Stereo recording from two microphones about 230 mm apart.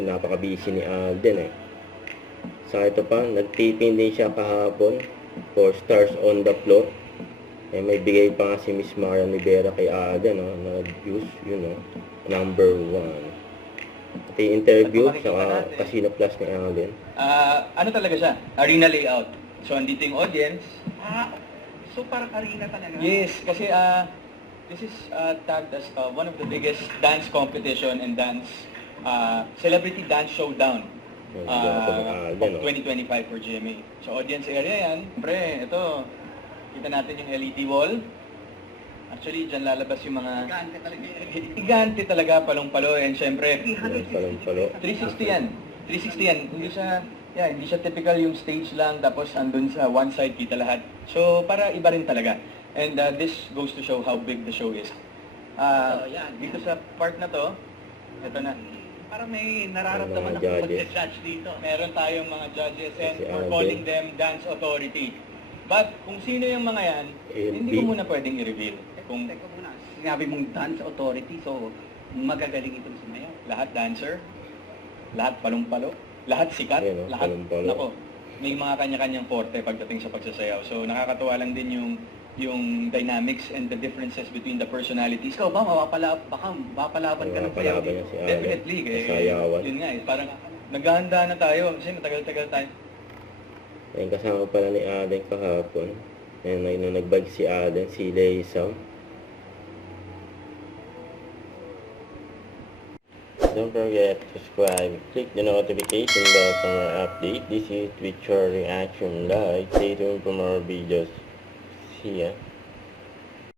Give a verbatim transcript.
Napaka-busy ni Alden eh. Sa ito pa, nagtipin din siya kahapon. four stars on the floor. Eh, may bigay pa nga si Miss Marian Rivera kay Alden, no? Nag-use, yun, no? Number one. Pati interview sa Casino Plus ni Alden. Uh, ano talaga siya? Arena layout. So, andito yung audience. Ah, so parang arena talaga? Yes, kasi uh, this is uh, tagged as uh, one of the biggest dance competition and dance Uh, Celebrity Dance Showdown uh, of twenty twenty-five for G M A. So audience area yan. Siyempre, ito, kita natin yung L E D wall. Actually, dyan lalabas yung mga... Higante talaga. Higante talaga, palong-palo. And siyempre, three sixty yan. three sixty yan. Hindi siya, yeah, hindi siya typical yung stage lang, tapos andun sa one side, kita lahat. So, para iba rin talaga. And uh, this goes to show how big the show is. Uh, so, yan, dito yan. Sa part na to, ito na. Parang may nararamdaman ako pag-judge dito. Meron tayong mga judges and we're calling them dance authority. But kung sino yung mga yan, hindi ko muna pwedeng i-reveal. Kung teka muna, sinabi mong dance authority, so magagaling itong sumayaw. Lahat dancer, lahat palong-palo, lahat sikat, Ayan, lahat, nako, may mga kanya-kanyang forte pagdating sa pagsasayaw. So nakakatuwa lang din yung yung dynamics and the differences between the personalities. Ikaw ba, mapapala, baka mapapalaban ka ng payaw dito? Si Definitely. Eh, yun nga eh, parang naghahanda na tayo kasi matagal-tagal tayo. Ayun, kasama pala ni Alden kahapon. Ayun, ayun, nagbag si Alden, si Leisaw. Don't forget to subscribe, click the notification bell for more update. This is Twitcher Reaction Live. Stay tuned for more videos. See ya.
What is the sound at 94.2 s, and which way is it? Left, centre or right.
Speech, right.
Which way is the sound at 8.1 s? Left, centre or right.
Right.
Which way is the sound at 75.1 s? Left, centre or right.
Right.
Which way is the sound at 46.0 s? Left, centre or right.
Centre.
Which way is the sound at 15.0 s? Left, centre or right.
Right.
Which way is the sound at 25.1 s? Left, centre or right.
Right.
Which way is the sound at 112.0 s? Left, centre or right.
Centre.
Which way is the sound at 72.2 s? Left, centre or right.
Centre.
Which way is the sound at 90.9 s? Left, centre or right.
Centre.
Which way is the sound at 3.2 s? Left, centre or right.
Right.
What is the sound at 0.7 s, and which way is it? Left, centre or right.
Speech, right.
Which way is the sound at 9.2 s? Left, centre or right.
Right.